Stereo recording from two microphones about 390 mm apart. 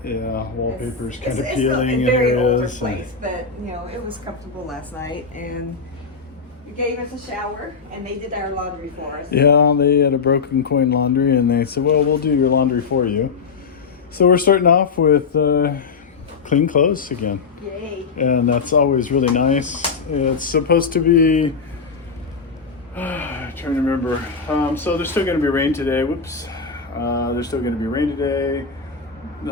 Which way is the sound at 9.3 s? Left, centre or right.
Left.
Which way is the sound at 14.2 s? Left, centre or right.
Left.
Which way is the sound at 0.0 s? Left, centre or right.
Left.